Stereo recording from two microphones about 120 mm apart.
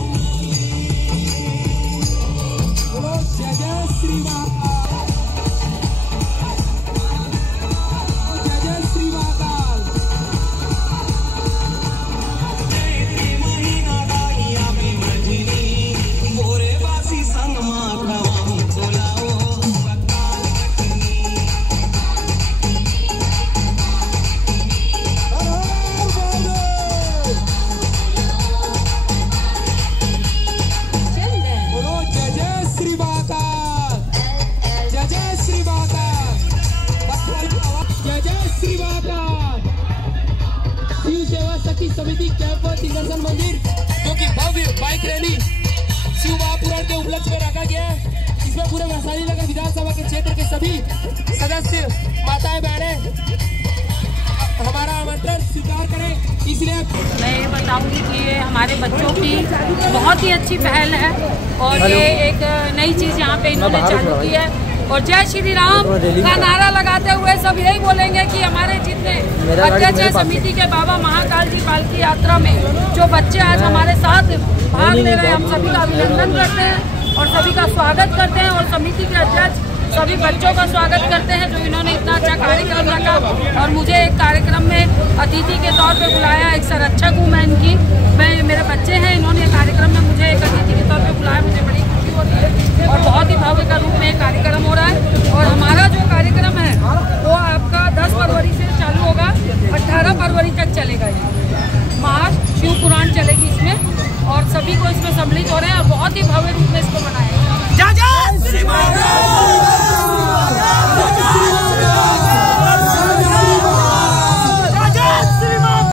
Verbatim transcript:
समिति कैंप दर्शन मंदिर जो कि भव्य बाइक रैली शिव महापुराण के उपलक्ष्य में रखा गया है। इसमें पूरे वैशाली नगर विधानसभा के क्षेत्र के सभी सदस्य माताएं बहनें हमारा आमंत्रण स्वीकार करें। इसलिए मैं ये बताऊंगी कि ये हमारे बच्चों की बहुत ही अच्छी पहल है और ये एक नई चीज यहाँ पे इन्होंने चालू की है। और जय श्री राम का नारा लगाते हुए सब यही बोलेंगे कि हमारे जितने अध्यक्ष है समिति के बाबा महाकाल जी पालकी यात्रा में जो बच्चे आज हमारे साथ भाग ले रहे हैं, हम सभी का अभिनंदन करते हैं और सभी का स्वागत करते हैं और समिति के अध्यक्ष सभी बच्चों का स्वागत करते हैं जो इन्होंने इतना अच्छा कार्यक्रम रखा और मुझे एक कार्यक्रम में अतिथि के तौर पे बुलाया। एक संरक्षक हूँ मैं इनकी, मैं मेरे बच्चे हैं, इन्होंने कार्यक्रम में मुझे एक अतिथि के तौर पे बुलाया, मुझे बड़ी खुशी होती है और बहुत ही भव्य का रूप में कार्यक्रम हो रहा है। और हमारा जो कार्यक्रम है वो आपका दस फरवरी से चालू होगा, अट्ठारह फरवरी तक चलेगा। महा शिव पुराण चलेगी इसमें और सभी को इसमें सम्मिलित हो रहे हैं और बहुत ही भव्य रूप में इसको मनाया।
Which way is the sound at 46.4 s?
40° left (ahead or behind).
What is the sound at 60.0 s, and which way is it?
Speech, 10° left (ahead or behind).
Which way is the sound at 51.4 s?
30° left (ahead or behind).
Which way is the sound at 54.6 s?
45° left (ahead or behind).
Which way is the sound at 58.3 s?
10° left (ahead or behind).